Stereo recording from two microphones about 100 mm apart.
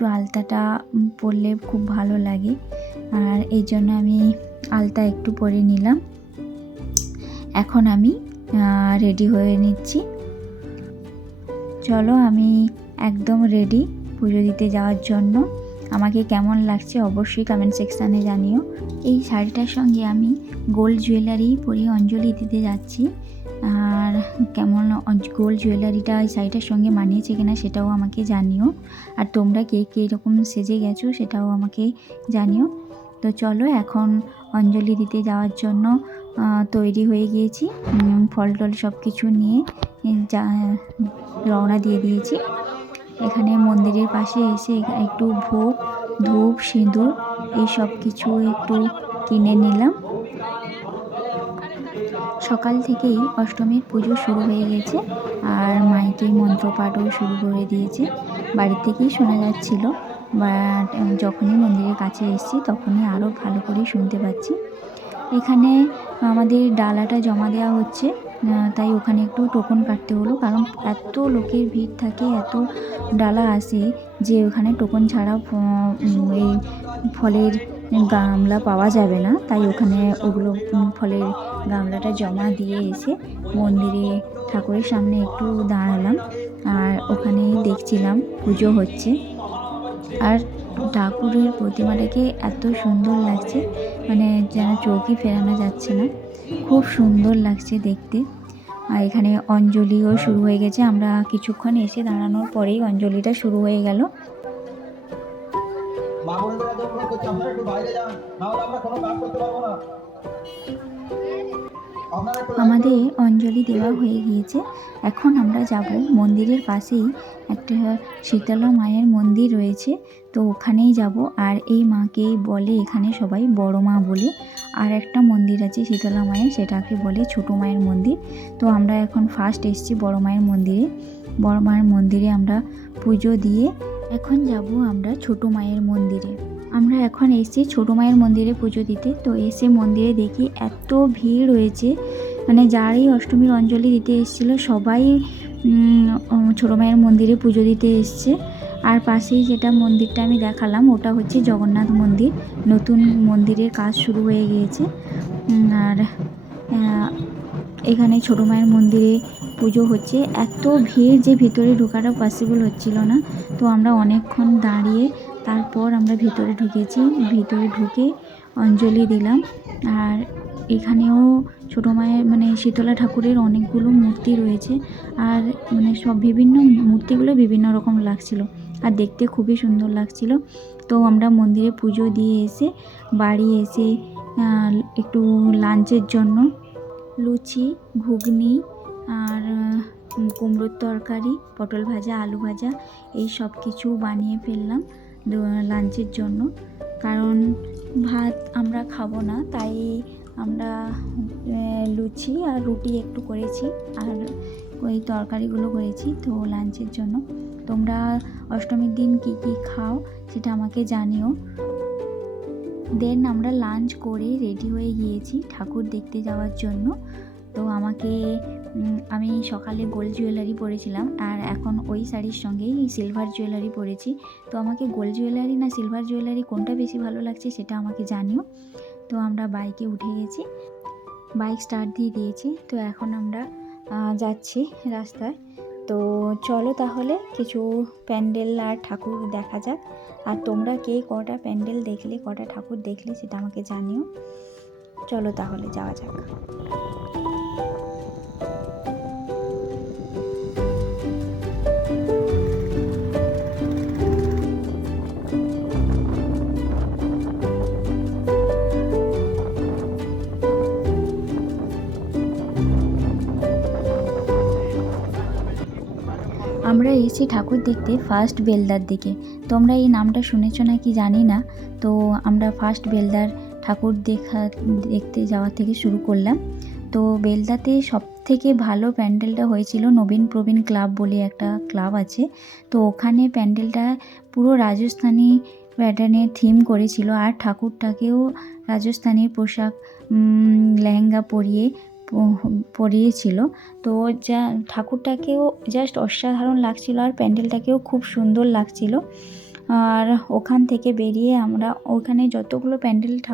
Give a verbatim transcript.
একটু আলতাটা পরলে খুব ভালো লাগে, আর এই জন্য আমি আলতা একটু পরে নিলাম। এখন আমি রেডি হয়ে নিচ্ছি। চলো আমি একদম রেডি পুজো দিতে যাওয়ার জন্য। আমাকে কেমন লাগছে অবশ্যই কমেন্ট সেকশানে জানিও। এই শাড়িটার সঙ্গে আমি গোল্ড জুয়েলারি পরে অঞ্জলি দিতে যাচ্ছি, আর কেমন গোল্ড জুয়েলারিটা এই শাড়িটার সঙ্গে মানিয়েছে কিনা সেটাও আমাকে জানিও। আর তোমরা কে কে এরকম সেজে গেছো সেটাও আমাকে জানিও। তো চলো এখন অঞ্জলি দিতে যাওয়ার জন্য তৈরি হয়ে গিয়েছি, ফল টল সব কিছু নিয়ে যা রওনা দিয়ে দিয়েছি। এখানে মন্দিরের পাশে এসে একটু ভোগ, ধূপ, সিঁদুর এই সব কিছু একটু কিনে নিলাম। সকাল থেকেই অষ্টমীর পুজো শুরু হয়ে গেছে, আর মাইকে মন্ত্রপাঠও শুরু করে দিয়েছে। বাড়ি থেকেই শোনা যাচ্ছিল, বাট যখনই মন্দিরের কাছে এসেছি তখনই আরও ভালো করে শুনতে পাচ্ছি। এখানে আমাদের ডালাটা জমা দেওয়া হচ্ছে, তাই ওখানে একটু টোকন কাটতে হলো, কারণ এত লোকের ভিড় থাকে, এত ডালা আসে যে ওখানে টোকন ছাড়া এই ফলের গামলা পাওয়া যাবে না। তাই ওখানে ওগুলো ফলের গামলাটা জমা দিয়ে এসে মন্দিরে ঠাকুরের সামনে একটু দাঁড়ালাম, আর ওখানেই দেখছিলাম পুজো হচ্ছে। আর ঠাকুরের প্রতিমাটাকে এত সুন্দর লাগছে, মানে যেন চোখই ফেরানো যাচ্ছে না, খুব সুন্দর লাগছে দেখতে। আর এখানে অঞ্জলিও শুরু হয়ে গেছে, আমরা কিছুক্ষণ এসে দাঁড়ানোর পরেই অঞ্জলিটা শুরু হয়ে গেল। আমাদের অঞ্জলি দেওয়া হয়ে গিয়েছে। এখন আমরা যাব মন্দিরের পাশেই একটা শীতলা মায়ের মন্দির রয়েছে, তো ওখানেই যাব। আর এই মাকে বলে এখানে সবাই বড় মা বলে, আর একটা মন্দির আছে শীতলা মায়ের, সেটাকে বলে ছোট মায়ের মন্দির। তো আমরা এখন ফার্স্ট এসেছি বড় মায়ের মন্দিরে। বড় মায়ের মন্দিরে আমরা পুজো দিয়ে এখন যাব আমরা ছোট মায়ের মন্দিরে। আমরা এখন এসেছি ছোট মায়ের মন্দিরে পুজো দিতে। তো এসে মন্দিরে দেখি এত ভিড় হয়েছে, মানে যারাই অষ্টমীর অঞ্জলি দিতে এসেছিলো সবাই ছোটো মায়ের মন্দিরে পুজো দিতে এসছে। আর পাশেই যেটা মন্দিরটা আমি দেখালাম ওটা হচ্ছে জগন্নাথ মন্দির, নতুন মন্দিরের কাজ শুরু হয়ে গিয়েছে। আর এখানে ছোটো মায়ের মন্দিরে পুজো হচ্ছে। এত ভিড় যে ভিতরে ঢোকাটা পসিবল হচ্ছিল না, তো আমরা অনেকক্ষণ দাঁড়িয়ে তারপর আমরা ভিতরে ঢুকেছি। ভিতরে ঢুকে অঞ্জলি দিলাম। আর এখানেও ছোটো মায়ের মানে শীতলা ঠাকুরের অনেকগুলো মূর্তি রয়েছে, আর মানে সব বিভিন্ন মূর্তিগুলো বিভিন্ন রকম লাগছিল আর দেখতে খুবই সুন্দর লাগছিল। তো আমরা মন্দিরে পুজো দিয়ে এসে বাড়ি এসে একটু লাঞ্চের জন্য লুচি, ঘুগনি আর কুমড়োর তরকারি, পটল ভাজা, আলু ভাজা এই সব কিছু বানিয়ে ফেললাম লাঞ্চের জন্য। কারণ ভাত আমরা খাবো না, তাই আমরা লুচি আর রুটি একটু করেছি আর ওই তরকারিগুলো করেছি তো লাঞ্চের জন্য। তোমরা অষ্টমীর দিন কি কি খাও সেটা আমাকে জানিও। দেন আমরা লাঞ্চ করে রেডি হয়ে গিয়েছি ঠাকুর দেখতে যাওয়ার জন্য। তো আমাকে আমি সকালে গোল্ড জুয়েলারি পরেছিলাম আর এখন ওই শাড়ির সঙ্গেই সিলভার জুয়েলারি পরেছি। তো আমাকে গোল্ড জুয়েলারি না সিলভার জুয়েলারি কোনটা বেশি ভালো লাগছে সেটা আমাকে জানিও। তো আমরা বাইকে উঠে গেছি, বাইক স্টার্ট দিয়ে দিয়েছি। তো এখন আমরা যাচ্ছি রাস্তায়। তো চলো তাহলে কিছু প্যান্ডেল আর ঠাকুর দেখা যাক। আর তোমরা কে কটা প্যান্ডেল দেখলে, কটা ঠাকুর দেখলে সেটা আমাকে জানিও। চলো তাহলে যাওয়া যাক। আমরা এসেছি ঠাকুর দেখতে ফার্স্ট বেলদার দিকে। তোমরা এই নামটা শুনেছ না কি জানি না। তো আমরা ফার্স্ট বেলদার ঠাকুর দেখা দেখতে যাওয়া থেকে শুরু করলাম। তো বেলদাতে সব থেকে ভালো প্যান্ডেলটা হয়েছিল নবীন প্রবীণ ক্লাব বলে একটা ক্লাব আছে। তো ওখানে প্যান্ডেলটা পুরো রাজস্থানী প্যাটার্নের থিম করেছিল আর ঠাকুরটাকেও রাজস্থানী পোশাক লেহেঙ্গা পরিয়ে পরিয়েছিল। তো যা ঠাকুরটাকেও জাস্ট অসাধারণ লাগছিল আর প্যান্ডেলটাকেও খুব সুন্দর লাগছিল। আর ওখান থেকে বেরিয়ে আমরা ওখানে যতগুলো প্যান্ডেল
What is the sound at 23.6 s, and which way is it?
Speech, 25° right (ahead or behind).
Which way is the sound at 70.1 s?
30° right (ahead or behind).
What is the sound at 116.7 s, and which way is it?
A woman's voice, 35° right (ahead or behind).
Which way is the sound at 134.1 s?
50° right (ahead or behind).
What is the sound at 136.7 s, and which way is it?
A woman's voice, 25° right (ahead or behind).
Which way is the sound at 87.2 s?
30° right (ahead or behind).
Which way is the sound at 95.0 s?
25° right (ahead or behind).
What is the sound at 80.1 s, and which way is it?
A woman's voice, 10° right (ahead or behind).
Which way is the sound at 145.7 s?
20° right (ahead or behind).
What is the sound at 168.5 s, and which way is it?
A woman's voice, 25° right (ahead or behind).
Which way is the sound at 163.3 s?
25° right (ahead or behind).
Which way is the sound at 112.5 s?
35° right (ahead or behind).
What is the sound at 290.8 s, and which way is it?
Speech, 35° right (ahead or behind).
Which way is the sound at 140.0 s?
25° right (ahead or behind).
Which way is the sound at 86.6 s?
40° right (ahead or behind).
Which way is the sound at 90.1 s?
25° right (ahead or behind).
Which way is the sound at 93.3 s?
25° right (ahead or behind).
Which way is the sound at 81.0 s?
25° right (ahead or behind).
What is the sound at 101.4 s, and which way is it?
Speech, 15° right (ahead or behind).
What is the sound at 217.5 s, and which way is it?
A woman's voice, 20° right (ahead or behind).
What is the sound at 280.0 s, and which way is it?
Speech, 35° right (ahead or behind).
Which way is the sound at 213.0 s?
35° right (ahead or behind).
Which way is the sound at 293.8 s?
20° right (ahead or behind).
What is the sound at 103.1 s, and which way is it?
A woman's voice, 40° right (ahead or behind).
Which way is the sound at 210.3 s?
40° right (ahead or behind).